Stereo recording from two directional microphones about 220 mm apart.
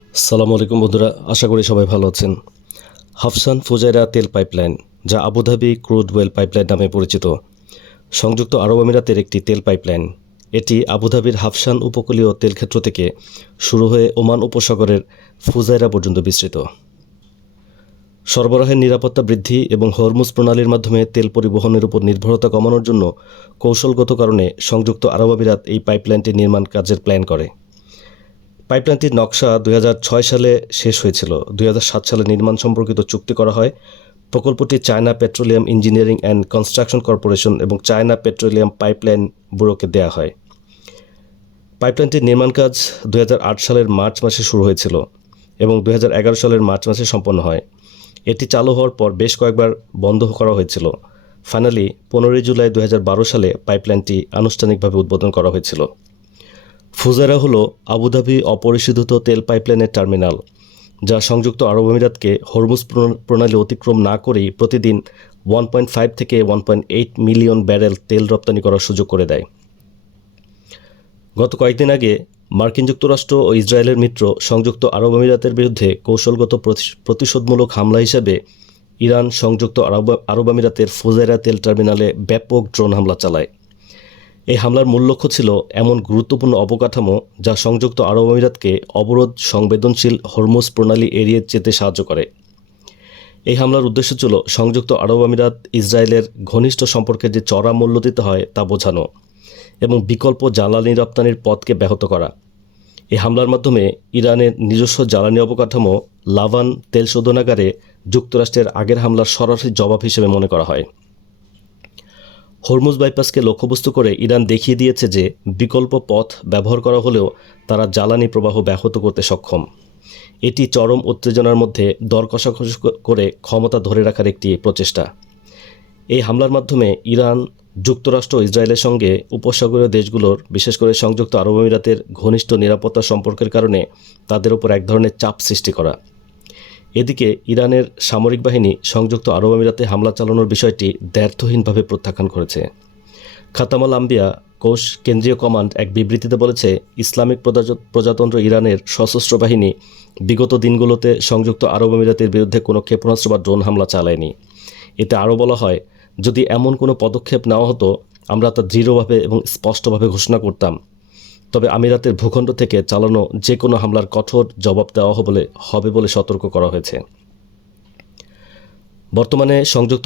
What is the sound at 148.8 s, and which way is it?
Speech, 50° left (ahead or behind).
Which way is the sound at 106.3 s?
50° left (ahead or behind).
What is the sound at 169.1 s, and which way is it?
Speech, 50° left (ahead or behind).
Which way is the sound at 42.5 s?
50° left (ahead or behind).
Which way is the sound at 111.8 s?
50° left (ahead or behind).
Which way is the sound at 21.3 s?
45° left (ahead or behind).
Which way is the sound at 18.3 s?
45° left (ahead or behind).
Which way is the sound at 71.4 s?
50° left (ahead or behind).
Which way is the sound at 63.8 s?
50° left (ahead or behind).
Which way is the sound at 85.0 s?
50° left (ahead or behind).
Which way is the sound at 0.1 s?
30° left (ahead or behind).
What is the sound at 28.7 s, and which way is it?
Speech, 50° left (ahead or behind).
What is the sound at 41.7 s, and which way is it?
Speech, 50° left (ahead or behind).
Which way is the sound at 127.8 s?
50° left (ahead or behind).